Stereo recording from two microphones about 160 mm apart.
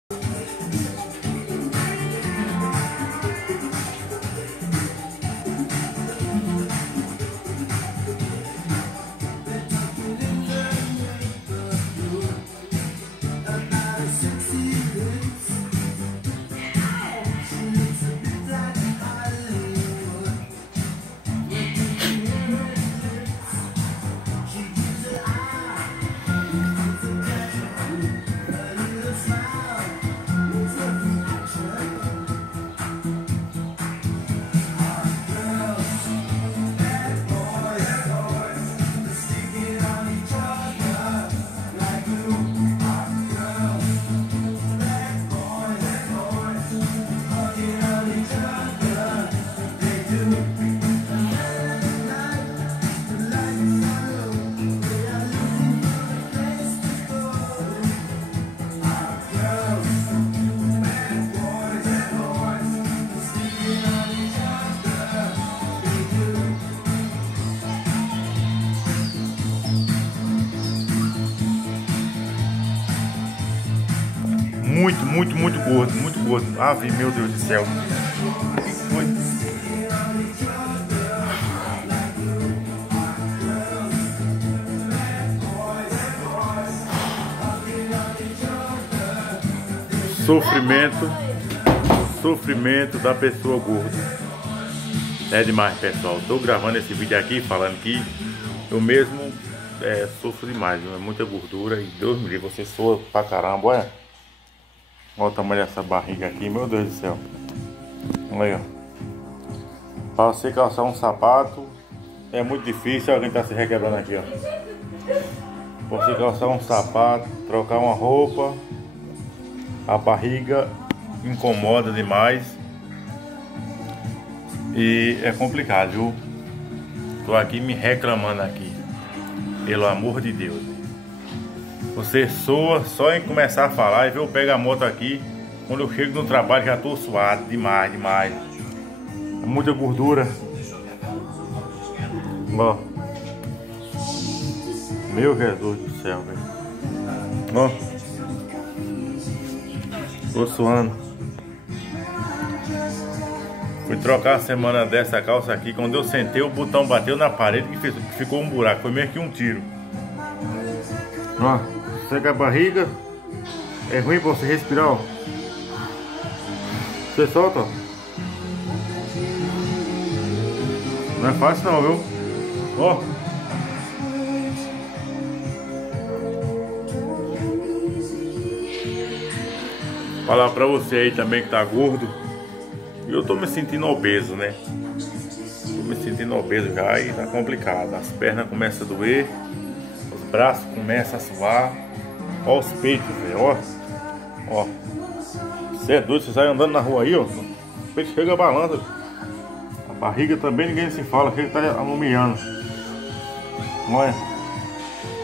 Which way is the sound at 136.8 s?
Centre (ahead or behind).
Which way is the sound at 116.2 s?
5° right (ahead or behind).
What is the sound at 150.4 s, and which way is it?
Speech, centre (ahead or behind).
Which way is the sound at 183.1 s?
5° right (ahead or behind).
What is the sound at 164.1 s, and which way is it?
Speech, centre (ahead or behind).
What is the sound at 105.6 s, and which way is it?
Speech, centre (ahead or behind).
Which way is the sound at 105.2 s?
20° left (ahead or behind).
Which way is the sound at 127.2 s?
Centre (ahead or behind).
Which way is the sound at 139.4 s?
5° left (ahead or behind).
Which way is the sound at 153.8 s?
Centre (ahead or behind).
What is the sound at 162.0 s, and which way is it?
Speech, 10° left (ahead or behind).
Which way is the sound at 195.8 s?
5° right (ahead or behind).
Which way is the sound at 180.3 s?
5° right (ahead or behind).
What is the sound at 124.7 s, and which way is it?
Speech, centre (ahead or behind).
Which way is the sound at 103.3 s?
10° left (ahead or behind).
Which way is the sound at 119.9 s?
Centre (ahead or behind).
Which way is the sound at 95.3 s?
10° right (ahead or behind).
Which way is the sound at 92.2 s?
15° right (ahead or behind).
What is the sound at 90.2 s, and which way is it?
Speech, 10° right (ahead or behind).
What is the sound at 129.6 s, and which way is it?
Speech, centre (ahead or behind).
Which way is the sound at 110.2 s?
Centre (ahead or behind).